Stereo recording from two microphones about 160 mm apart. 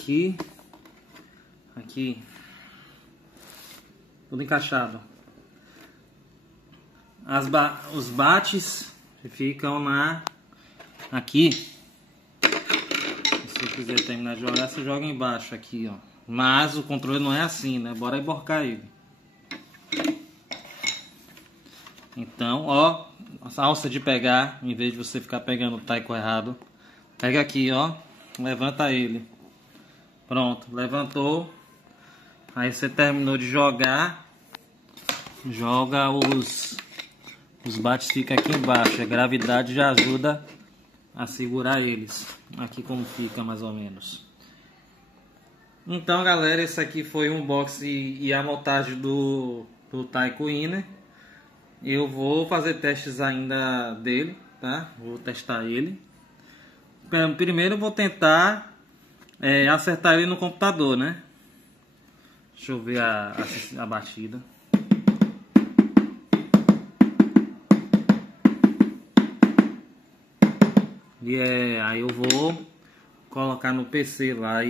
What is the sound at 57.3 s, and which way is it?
Speech, 10° right (ahead or behind).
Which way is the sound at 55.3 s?
15° right (ahead or behind).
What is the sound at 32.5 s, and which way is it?
Speech, 10° right (ahead or behind).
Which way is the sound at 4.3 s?
20° right (ahead or behind).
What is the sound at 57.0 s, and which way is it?
Speech, 20° right (ahead or behind).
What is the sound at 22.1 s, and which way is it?
Speech, centre (ahead or behind).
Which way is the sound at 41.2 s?
10° right (ahead or behind).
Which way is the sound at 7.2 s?
25° right (ahead or behind).